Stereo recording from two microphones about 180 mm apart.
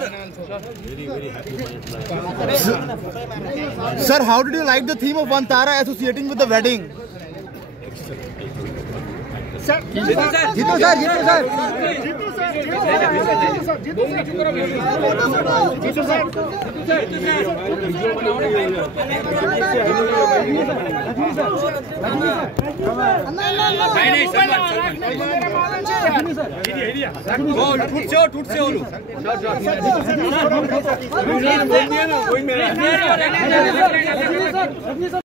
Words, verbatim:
Very, very happy for Sir, how did you like the theme of Vantara associating with the wedding? Sir, Jitu sir, Jitu sir, Jitu sir, Jitu sir, Jitu sir, Jitu sir, Jitu sir,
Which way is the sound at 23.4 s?
75° left (ahead or behind).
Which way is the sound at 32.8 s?
70° left (ahead or behind).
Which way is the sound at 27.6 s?
70° left (ahead or behind).